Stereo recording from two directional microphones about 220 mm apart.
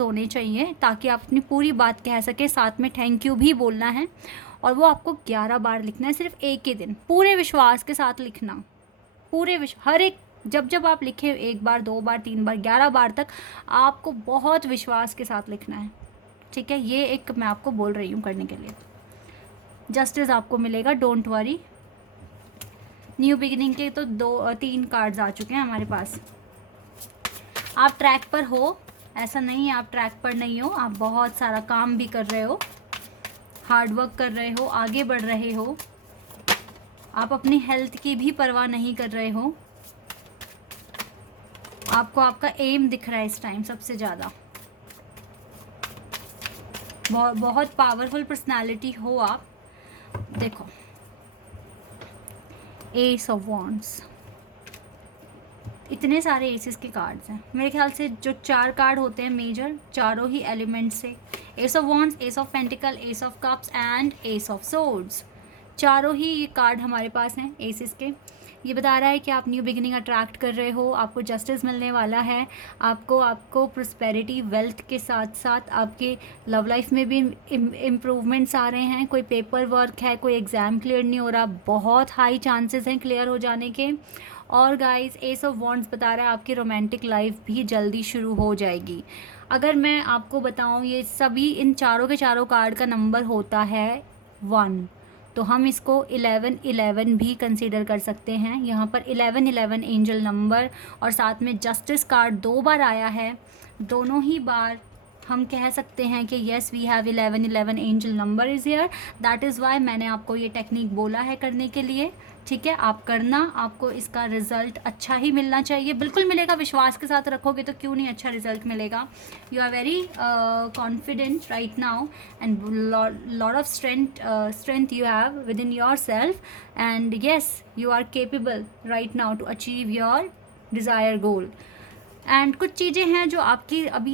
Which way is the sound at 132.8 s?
45° right (ahead or behind).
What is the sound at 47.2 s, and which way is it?
A woman's voice, 50° right (ahead or behind).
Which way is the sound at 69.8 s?
40° right (ahead or behind).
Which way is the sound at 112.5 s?
50° right (ahead or behind).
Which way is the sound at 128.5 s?
40° right (ahead or behind).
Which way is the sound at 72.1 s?
40° right (ahead or behind).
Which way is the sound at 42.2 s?
45° right (ahead or behind).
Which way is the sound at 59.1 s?
50° right (ahead or behind).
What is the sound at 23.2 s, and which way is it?
Speech, 45° right (ahead or behind).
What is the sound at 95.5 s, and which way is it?
Speech, 70° right (ahead or behind).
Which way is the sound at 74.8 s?
40° right (ahead or behind).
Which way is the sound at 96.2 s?
40° right (ahead or behind).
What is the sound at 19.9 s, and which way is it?
Speech, 50° right (ahead or behind).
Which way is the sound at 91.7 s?
45° right (ahead or behind).